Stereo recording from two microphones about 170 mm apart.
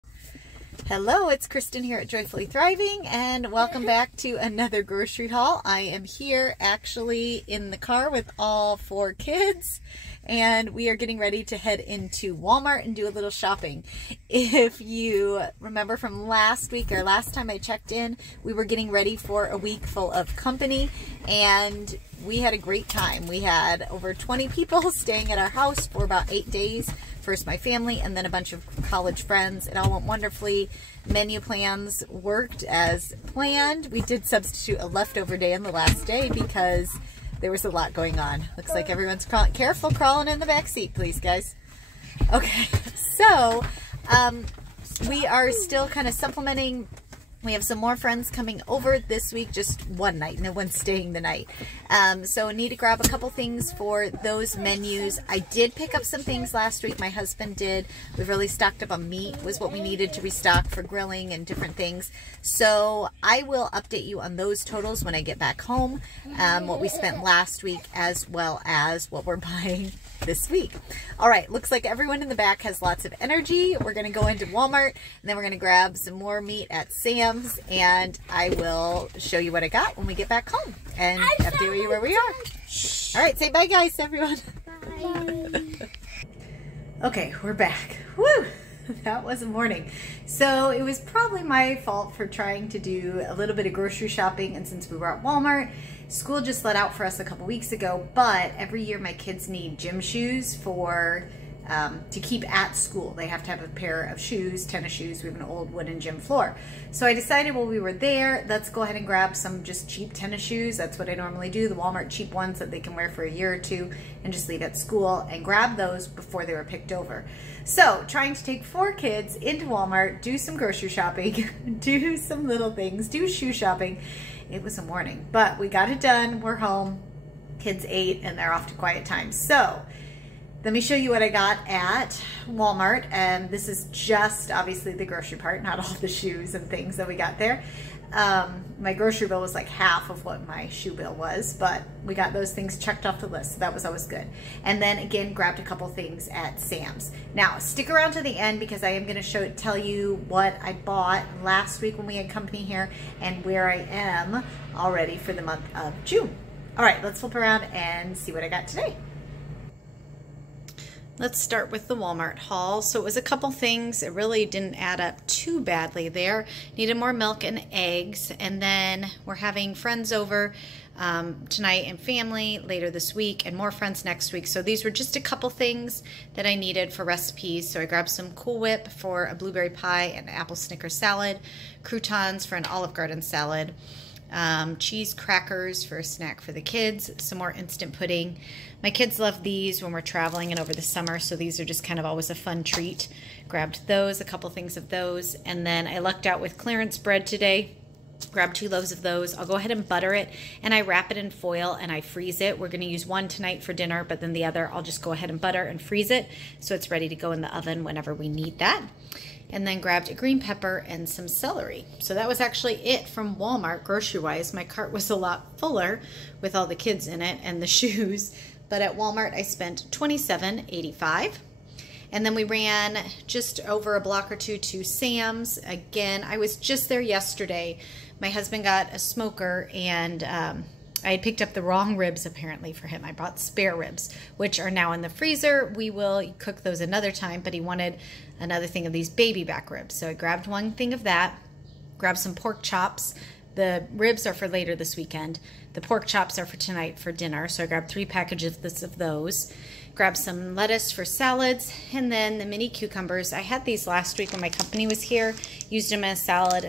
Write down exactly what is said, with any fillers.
Hello, it's Kristen here at Joyfully Thriving, and welcome back to another grocery haul. I am here actually in the car with all four kids, and we are getting ready to head into Walmart and do a little shopping. If you remember from last week or last time I checked in, we were getting ready for a week full of company, and we had a great time. We had over twenty people staying at our house for about eight days. First my family and then a bunch of college friends. It all went wonderfully. Menu plans worked as planned. We did substitute a leftover day on the last day because there was a lot going on. Looks like everyone's crawling, careful crawling in the back seat, please, guys. Okay, so um, we are still kind of supplementing. We have some more friends coming over this week, just one night, no one's staying the night. Um, so I need to grab a couple things for those menus. I did pick up some things last week, my husband did. We've really stocked up on meat, was what we needed to restock for grilling and different things. So I will update you on those totals when I get back home, um, what we spent last week as well as what we're buying this week. All right, looks like everyone in the back has lots of energy. We're gonna go into Walmart and then we're gonna grab some more meat at Sam's, and I will show you what I got when we get back home and update you where we are. All right, say bye guys, everyone. Bye. Okay, we're back. Woo! That was a morning. So it was probably my fault for trying to do a little bit of grocery shopping, and since we were at Walmart, school just let out for us a couple weeks ago, but every year my kids need gym shoes for um, to keep at school. They have to have a pair of shoes, tennis shoes. We have an old wooden gym floor. So I decided while we were there, let's go ahead and grab some just cheap tennis shoes. That's what I normally do, the Walmart cheap ones that they can wear for a year or two and just leave at school, and grab those before they were picked over. So trying to take four kids into Walmart, do some grocery shopping, do some little things, do shoe shopping. It was a morning, but we got it done. We're home, kids ate, and they're off to quiet time. So let me show you what I got at Walmart. And this is just obviously the grocery part, not all the shoes and things that we got there. Um, my grocery bill was like half of what my shoe bill was, but we got those things checked off the list, so that was always good. And then again, grabbed a couple things at Sam's. Now, stick around to the end because I am going to show tell you what I bought last week when we had company here and where I am already for the month of June. All right, let's flip around and see what I got today. Let's start with the Walmart haul. So it was a couple things. It really didn't add up too badly there. Needed more milk and eggs. And then we're having friends over um, tonight and family later this week, and more friends next week. So these were just a couple things that I needed for recipes. So I grabbed some Cool Whip for a blueberry pie and apple Snickers salad, croutons for an Olive Garden salad, Um, cheese crackers for a snack for the kids, some more instant pudding. My kids love these when we're traveling and over the summer, so these are just kind of always a fun treat. Grabbed those, a couple things of those, and then I lucked out with clearance bread today. Grab two loaves of those. I'll go ahead and butter it, and I wrap it in foil and I freeze it. We're going to use one tonight for dinner, but then the other I'll just go ahead and butter and freeze it so it's ready to go in the oven whenever we need that. And then grabbed a green pepper and some celery. So that was actually it from Walmart grocery-wise. My cart was a lot fuller with all the kids in it and the shoes, but at Walmart I spent twenty-seven eighty-five. And then we ran just over a block or two to Sam's. Again, I was just there yesterday. My husband got a smoker, and um, I had picked up the wrong ribs apparently for him. I bought spare ribs, which are now in the freezer. We will cook those another time, but he wanted another thing of these baby back ribs. So I grabbed one thing of that, grabbed some pork chops. The ribs are for later this weekend. The pork chops are for tonight for dinner. So I grabbed three packages of those. Grabbed some lettuce for salads, and then the mini cucumbers. I had these last week when my company was here. Used them as salad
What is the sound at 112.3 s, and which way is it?
A woman's voice, 5° left (ahead or behind).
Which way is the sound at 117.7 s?
15° left (ahead or behind).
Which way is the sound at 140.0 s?
15° left (ahead or behind).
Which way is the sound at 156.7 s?
10° left (ahead or behind).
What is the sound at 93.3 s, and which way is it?
A woman's voice, 15° left (ahead or behind).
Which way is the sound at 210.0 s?
Centre (ahead or behind).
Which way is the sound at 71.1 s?
15° left (ahead or behind).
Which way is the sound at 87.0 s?
15° left (ahead or behind).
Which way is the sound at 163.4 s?
Centre (ahead or behind).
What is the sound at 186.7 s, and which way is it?
Speech, centre (ahead or behind).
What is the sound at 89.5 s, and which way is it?
Speech, 10° left (ahead or behind).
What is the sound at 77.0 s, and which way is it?
A woman's voice, 25° left (ahead or behind).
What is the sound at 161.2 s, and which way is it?
A woman's voice, centre (ahead or behind).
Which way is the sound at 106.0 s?
15° left (ahead or behind).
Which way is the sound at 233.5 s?
Centre (ahead or behind).